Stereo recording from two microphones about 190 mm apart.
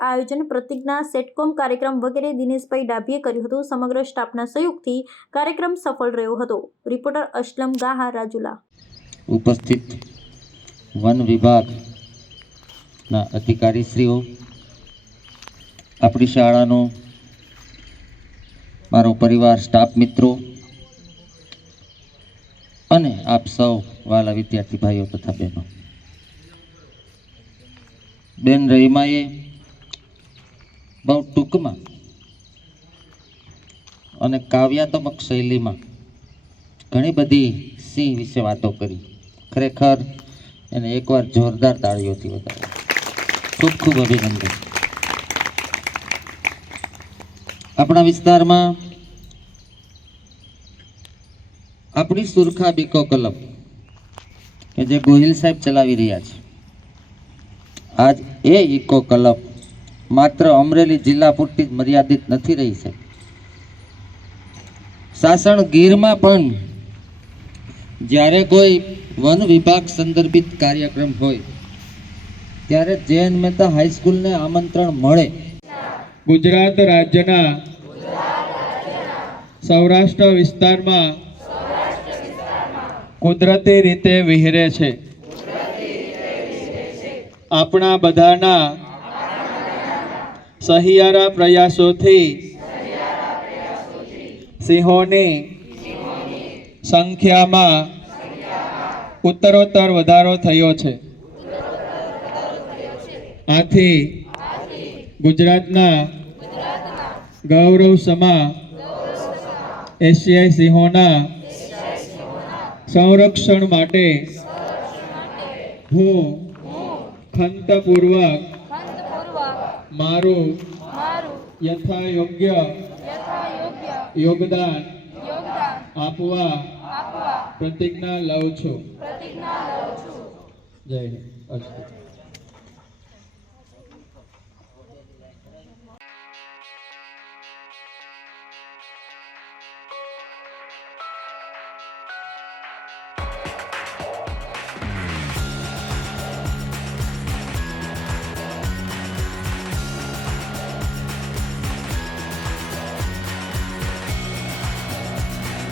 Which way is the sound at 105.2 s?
50° left (ahead or behind).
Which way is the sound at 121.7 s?
45° left (ahead or behind).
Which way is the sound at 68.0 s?
40° right (ahead or behind).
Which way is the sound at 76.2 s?
40° left (ahead or behind).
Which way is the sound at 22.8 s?
5° right (ahead or behind).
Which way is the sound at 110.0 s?
60° left (ahead or behind).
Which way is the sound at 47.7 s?
5° right (ahead or behind).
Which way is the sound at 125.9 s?
45° left (ahead or behind).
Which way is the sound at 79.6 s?
55° left (ahead or behind).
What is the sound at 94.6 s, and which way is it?
Speech, 15° right (ahead or behind).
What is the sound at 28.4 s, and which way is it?
Speech, 10° left (ahead or behind).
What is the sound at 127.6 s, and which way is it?
Speech, 50° left (ahead or behind).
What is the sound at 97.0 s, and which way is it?
Speech, 45° right (ahead or behind).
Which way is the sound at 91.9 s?
25° right (ahead or behind).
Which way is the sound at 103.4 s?
50° left (ahead or behind).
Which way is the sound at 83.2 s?
10° left (ahead or behind).